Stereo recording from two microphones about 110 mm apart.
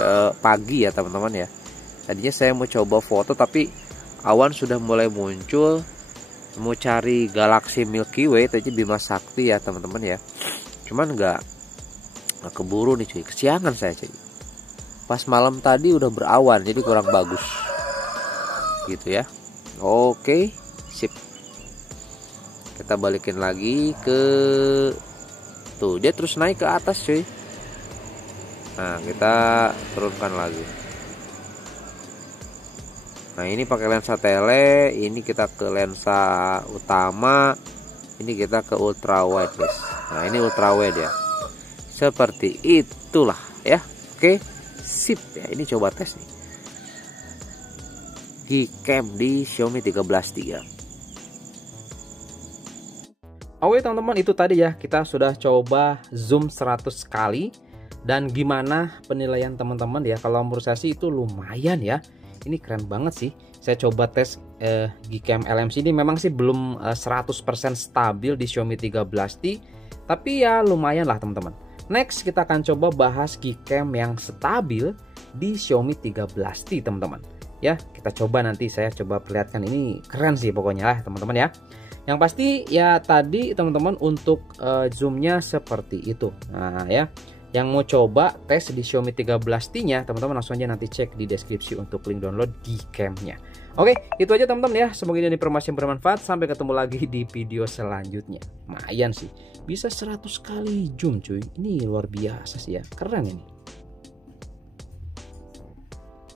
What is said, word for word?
uh, pagi ya teman-teman ya. Tadinya saya mau coba foto tapi awan sudah mulai muncul. Mau cari galaksi Milky Way itu aja Bima Sakti ya teman-teman ya. Cuman nggak nggak keburu nih cuy, kesiangan saya cuy. Pas malam tadi udah berawan jadi kurang bagus gitu ya. Oke sip, kita balikin lagi ke tuh, dia terus naik ke atas cuy. Nah kita turunkan lagi. Nah ini pakai lensa tele, ini kita ke lensa utama, ini kita ke ultra wide guys. Nah ini ultra wide ya, seperti itulah ya. Oke sip ya, ini coba tes nih Gcam di Xiaomi tiga belas tiga. Oke teman-teman, itu tadi ya, kita sudah coba zoom seratus kali. Dan gimana penilaian teman-teman ya? Kalau menurut saya sih itu lumayan ya. Ini keren banget sih. Saya coba tes eh, Gcam L M C ini memang sih belum eh, seratus persen stabil di Xiaomi tiga belas T, tapi ya lumayan lah teman-teman. Next kita akan coba bahas Gcam yang stabil di Xiaomi tiga belas T teman-teman. Ya, kita coba nanti saya coba perlihatkan, ini keren sih pokoknya lah teman-teman ya. Yang pasti ya tadi teman-teman untuk eh, zoomnya seperti itu. Nah ya, yang mau coba tes di Xiaomi tiga belas T nya teman-teman langsung aja nanti cek di deskripsi untuk link download Gcam nya. Oke itu aja teman-teman ya, semoga ini informasi yang bermanfaat. Sampai ketemu lagi di video selanjutnya. Lumayan sih, bisa seratus kali zoom cuy, ini luar biasa sih ya, keren ini.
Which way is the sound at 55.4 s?
55° right (ahead or behind).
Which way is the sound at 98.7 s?
55° right (ahead or behind).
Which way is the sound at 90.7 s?
40° right (ahead or behind).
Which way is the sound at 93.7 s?
30° right (ahead or behind).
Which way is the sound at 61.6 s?
Centre (ahead or behind).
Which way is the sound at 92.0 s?
Centre (ahead or behind).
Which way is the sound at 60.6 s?
40° right (ahead or behind).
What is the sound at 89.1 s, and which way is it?
Speech, 10° right (ahead or behind).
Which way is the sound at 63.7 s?
90° right.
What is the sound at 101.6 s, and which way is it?
Speech, 90° right.